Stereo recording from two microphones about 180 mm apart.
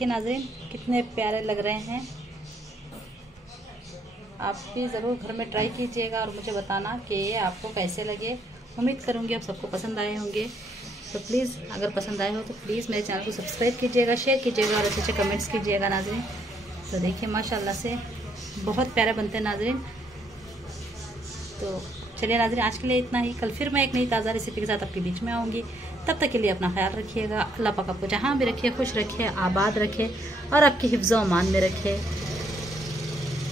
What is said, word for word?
नाज़रीन कितने प्यारे लग रहे हैं। आप भी ज़रूर घर में ट्राई कीजिएगा और मुझे बताना कि ये आपको कैसे लगे। उम्मीद करूँगी आप सबको पसंद आए होंगे। तो प्लीज़ अगर पसंद आए हो तो प्लीज़ मेरे चैनल को सब्सक्राइब कीजिएगा, शेयर कीजिएगा और अच्छे अच्छे कमेंट्स कीजिएगा नाज़रीन। तो देखिए माशाल्लाह से बहुत प्यारे बनते हैं नाज़रीन। तो चलिए नाज़रीन आज के लिए इतना ही। कल फिर मैं एक नई ताज़ा रेसिपी के साथ आपके बीच में आऊँगी। तब तक के लिए अपना ख्याल रखिएगा। अल्लाह पाक आपको जहाँ भी रखे खुश रखे, आबाद रखे और आपकी हिफ्ज़-ओ-अमान में रखे।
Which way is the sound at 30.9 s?
Centre (ahead or behind).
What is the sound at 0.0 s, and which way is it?
A woman's voice, centre (ahead or behind).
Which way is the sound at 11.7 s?
20° right (ahead or behind).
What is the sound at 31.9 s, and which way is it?
Vehicle, centre (ahead or behind).